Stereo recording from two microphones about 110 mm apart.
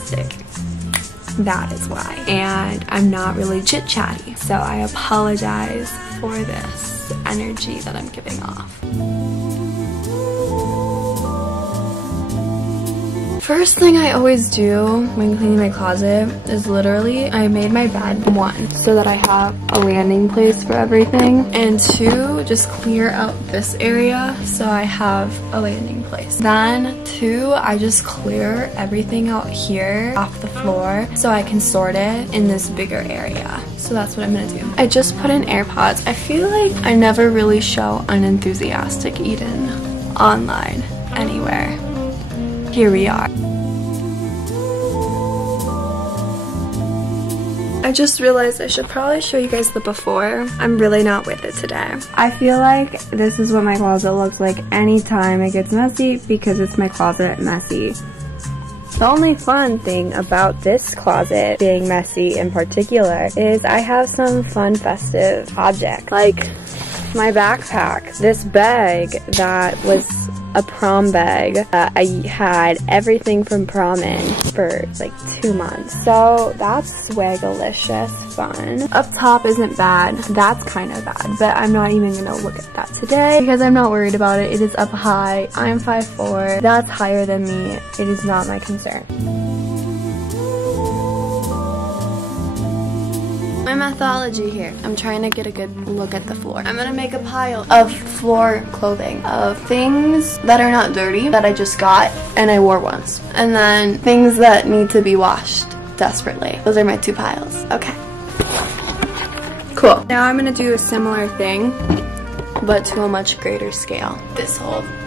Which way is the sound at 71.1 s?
15° right (ahead or behind).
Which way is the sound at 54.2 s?
25° right (ahead or behind).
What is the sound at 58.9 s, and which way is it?
A woman's voice, 25° right (ahead or behind).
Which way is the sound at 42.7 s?
Centre (ahead or behind).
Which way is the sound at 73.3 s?
Centre (ahead or behind).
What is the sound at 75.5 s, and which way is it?
Speech, 20° right (ahead or behind).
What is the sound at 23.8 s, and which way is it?
A woman's voice, 5° right (ahead or behind).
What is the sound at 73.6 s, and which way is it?
Speech, 20° right (ahead or behind).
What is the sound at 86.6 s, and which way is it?
Speech, 15° right (ahead or behind).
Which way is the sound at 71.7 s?
15° right (ahead or behind).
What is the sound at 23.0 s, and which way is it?
A woman's voice, 15° right (ahead or behind).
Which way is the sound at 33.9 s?
10° right (ahead or behind).